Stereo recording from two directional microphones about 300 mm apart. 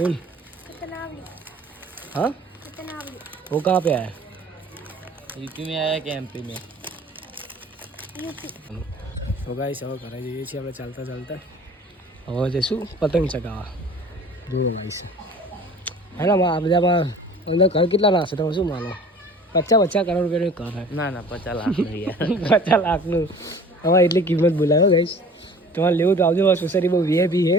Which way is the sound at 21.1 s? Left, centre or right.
Centre.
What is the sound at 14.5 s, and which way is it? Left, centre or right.
Speech, left.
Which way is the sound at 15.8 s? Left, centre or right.
Centre.